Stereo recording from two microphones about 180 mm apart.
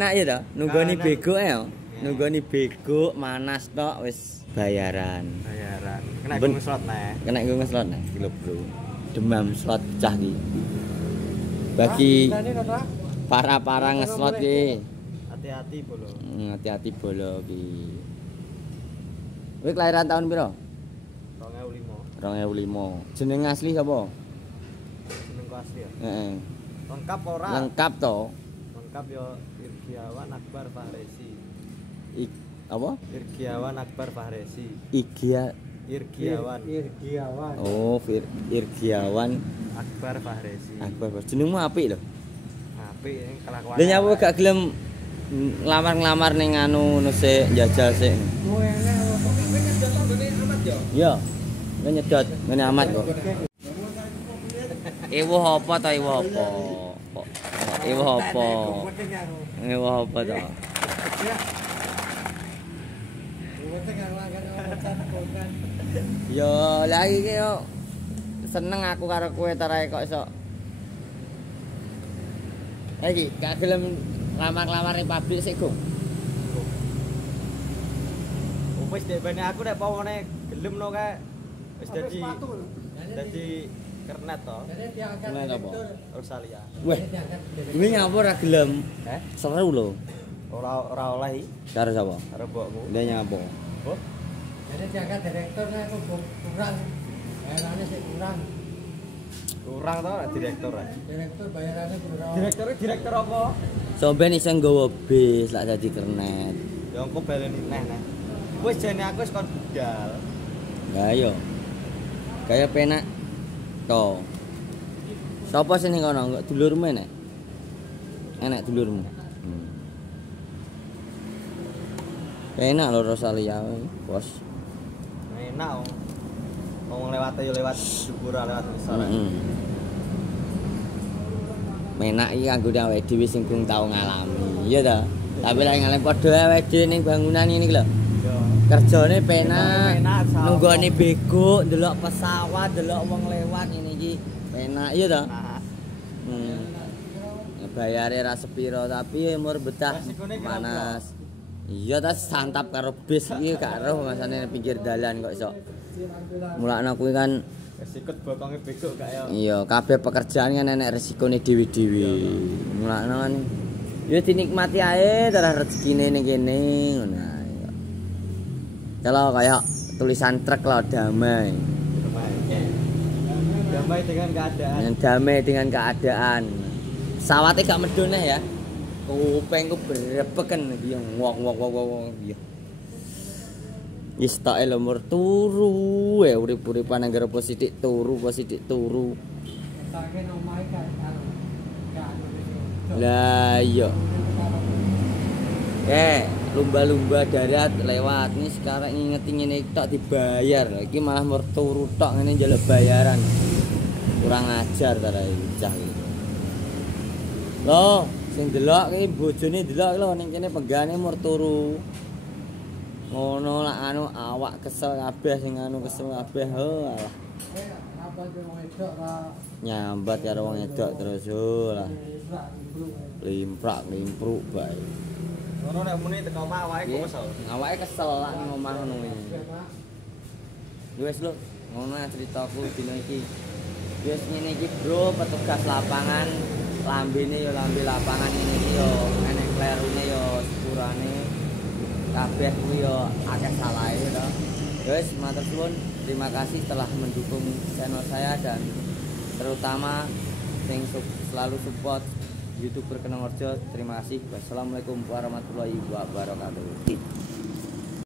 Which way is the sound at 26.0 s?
20° left (ahead or behind).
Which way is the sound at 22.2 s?
25° left (ahead or behind).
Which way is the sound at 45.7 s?
10° right (ahead or behind).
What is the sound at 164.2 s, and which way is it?
Speech, 10° left (ahead or behind).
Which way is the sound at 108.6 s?
Centre (ahead or behind).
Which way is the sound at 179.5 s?
20° left (ahead or behind).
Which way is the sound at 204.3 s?
25° left (ahead or behind).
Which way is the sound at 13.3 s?
40° left (ahead or behind).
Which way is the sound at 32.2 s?
20° left (ahead or behind).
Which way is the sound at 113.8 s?
45° left (ahead or behind).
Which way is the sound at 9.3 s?
5° right (ahead or behind).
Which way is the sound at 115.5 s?
20° left (ahead or behind).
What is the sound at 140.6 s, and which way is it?
Speech, 50° left (ahead or behind).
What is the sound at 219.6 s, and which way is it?
Speech, 20° left (ahead or behind).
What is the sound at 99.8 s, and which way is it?
A man's voice, 5° left (ahead or behind).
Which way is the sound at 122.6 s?
40° left (ahead or behind).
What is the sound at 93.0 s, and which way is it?
Speech, 45° left (ahead or behind).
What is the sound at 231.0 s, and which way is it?
Speech, 10° left (ahead or behind).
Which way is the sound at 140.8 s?
40° left (ahead or behind).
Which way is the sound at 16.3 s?
35° left (ahead or behind).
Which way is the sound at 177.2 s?
25° left (ahead or behind).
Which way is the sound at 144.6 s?
45° left (ahead or behind).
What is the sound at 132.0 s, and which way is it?
A man's voice, 35° left (ahead or behind).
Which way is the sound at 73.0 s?
15° left (ahead or behind).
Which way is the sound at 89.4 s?
25° left (ahead or behind).